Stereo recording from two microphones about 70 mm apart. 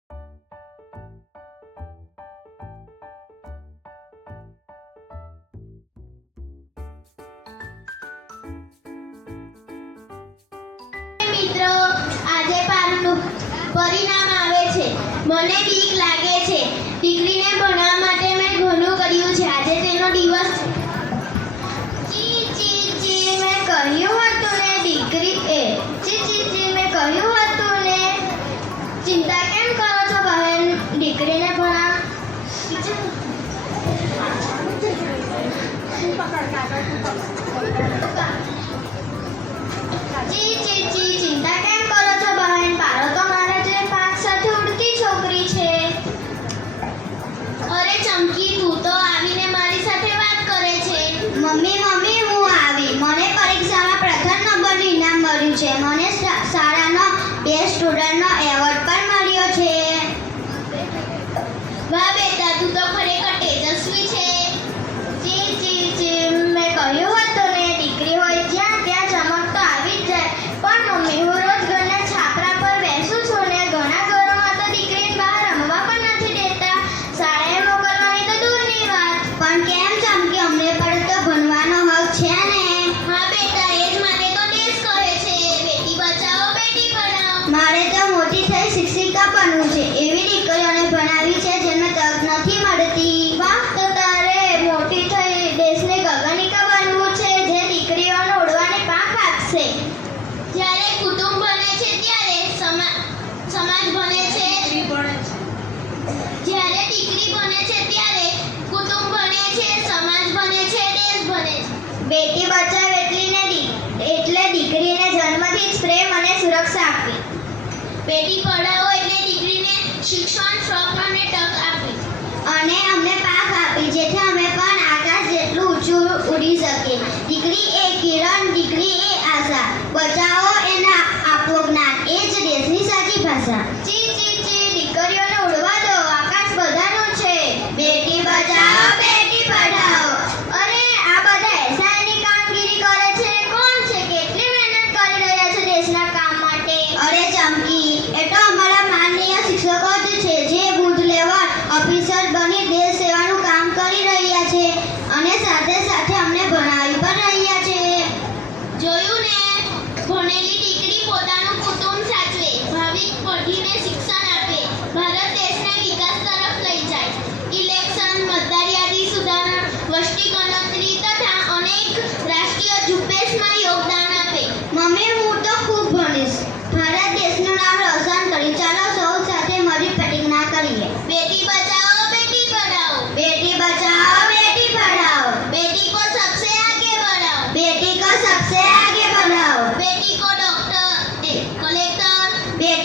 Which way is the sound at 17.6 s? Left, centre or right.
Left.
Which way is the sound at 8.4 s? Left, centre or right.
Centre.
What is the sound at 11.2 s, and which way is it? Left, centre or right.
Music, left.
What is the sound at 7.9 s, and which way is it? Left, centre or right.
Music, centre.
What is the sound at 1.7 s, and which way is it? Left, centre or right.
Music, centre.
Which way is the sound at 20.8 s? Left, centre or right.
Centre.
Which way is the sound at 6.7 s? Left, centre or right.
Centre.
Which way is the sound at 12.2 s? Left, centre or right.
Left.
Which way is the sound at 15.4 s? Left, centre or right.
Left.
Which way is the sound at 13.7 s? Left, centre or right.
Left.